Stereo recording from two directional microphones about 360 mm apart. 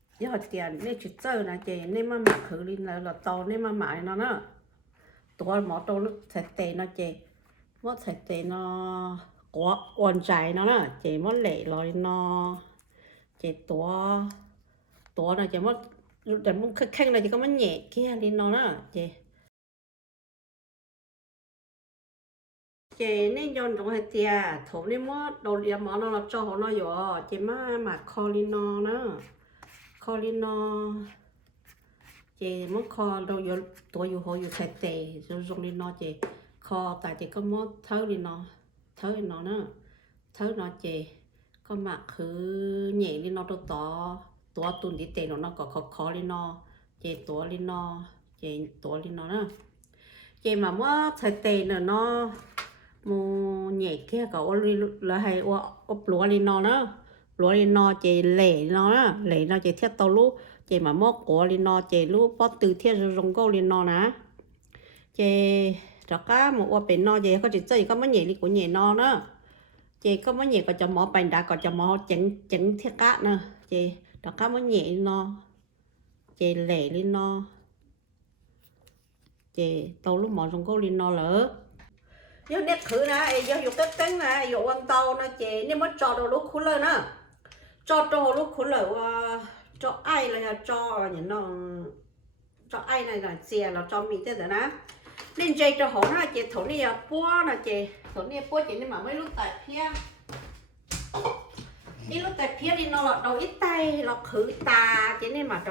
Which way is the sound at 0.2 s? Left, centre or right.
Centre.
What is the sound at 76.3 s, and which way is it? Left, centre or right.
Speech, centre.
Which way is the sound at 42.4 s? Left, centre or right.
Centre.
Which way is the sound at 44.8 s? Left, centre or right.
Centre.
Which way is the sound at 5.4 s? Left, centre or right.
Centre.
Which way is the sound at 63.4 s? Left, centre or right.
Centre.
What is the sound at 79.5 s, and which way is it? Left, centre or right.
Speech, centre.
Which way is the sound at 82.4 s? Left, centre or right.
Centre.